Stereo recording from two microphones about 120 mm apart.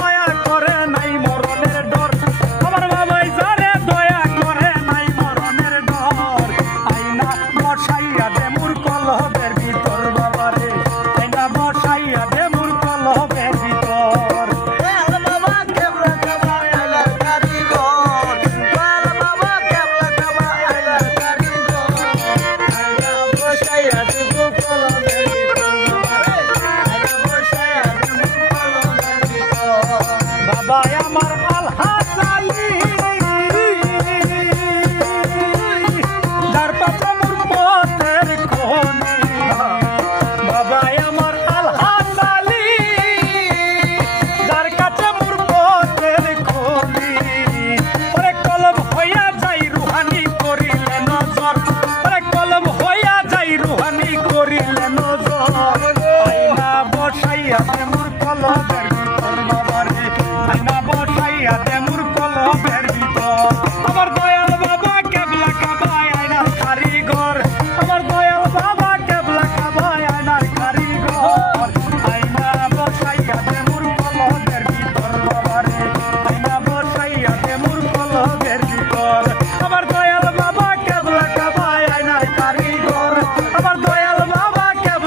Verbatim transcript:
দয়া করে নাই মরণের ডর আমার বাবাই যারে দয়া করে নাই মরণের ডর আইনা বসাইয়া দে মোর কলবের ভিতর বাবারে আইনা বসাইয়া দে মোর কলবের ভিতর বাবা কেবলা কেবলা আইলা কারিগর বাবা কেবলা কেবলা আইলা কারিগর আইনা বসাইয়া দে মোর কলবের ভিতর বাবারে আইনা বসাইয়া দে মোর কলবের ভিতর বাবা আমার আল হাসালি যার পাশে মোর পথের কোণে বাবা আমার আল হাসালি যার কাছে মোর পথের কোণে ওরে কলম হইয়া যাই রুহানি করিলে নজর ওরে কলম হইয়া যাই রুহানি করিলে নজর আইনা বসাইয়া দে মোর কলবের ভিতর বাবারে আইনা বসাইয়া দে মোর কলবের ভিতর আমার দয়াল বাবা কেবলা কাবায় আইনার কারিগর আমার দয়াল বাবা কেবলা কাবায় আইনার কারিগর আইনা বসাইয়া দে মোর কলবের ভিতর বাবারে আইনা বসাইয়া দে মোর কলবের ভিতর আমার দয়াল বাবা কেবলা কাবায় আইনার কারিগর আমার দয়াল বাবা কেবলা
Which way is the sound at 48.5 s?
10° left (ahead or behind).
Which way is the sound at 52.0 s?
10° left (ahead or behind).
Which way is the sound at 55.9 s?
90° right.